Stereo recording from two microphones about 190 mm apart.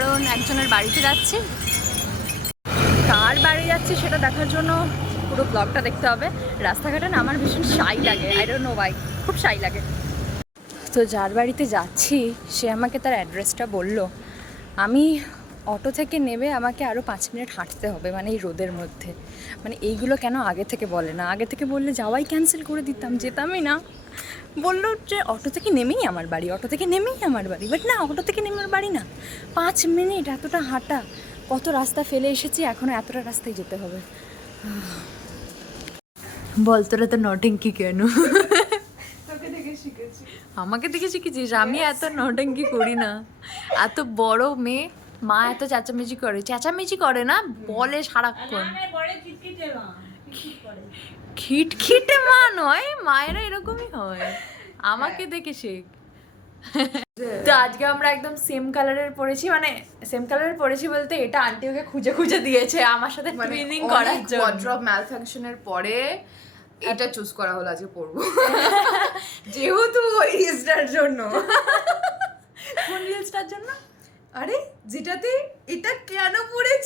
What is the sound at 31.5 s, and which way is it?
A woman's voice, 25° right (ahead or behind).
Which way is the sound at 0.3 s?
Centre (ahead or behind).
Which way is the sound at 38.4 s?
5° left (ahead or behind).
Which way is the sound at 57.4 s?
10° left (ahead or behind).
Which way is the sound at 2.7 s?
60° right (ahead or behind).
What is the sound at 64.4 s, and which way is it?
A woman's voice, 20° right (ahead or behind).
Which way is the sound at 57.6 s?
10° left (ahead or behind).